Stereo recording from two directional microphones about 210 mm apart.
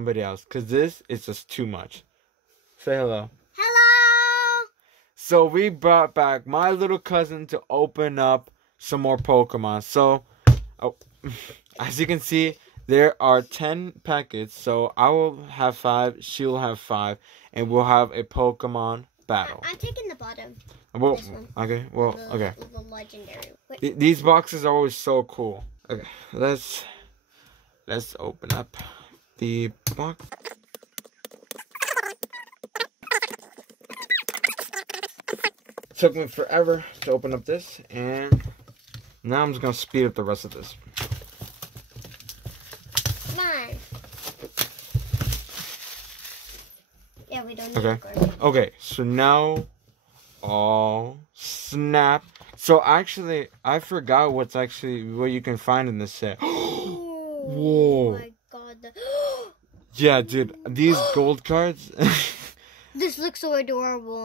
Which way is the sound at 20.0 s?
50° left (ahead or behind).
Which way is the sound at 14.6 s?
35° right (ahead or behind).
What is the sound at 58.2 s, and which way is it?
Gasp, 40° left (ahead or behind).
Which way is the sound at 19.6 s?
40° left (ahead or behind).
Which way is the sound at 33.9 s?
10° left (ahead or behind).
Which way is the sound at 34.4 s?
5° right (ahead or behind).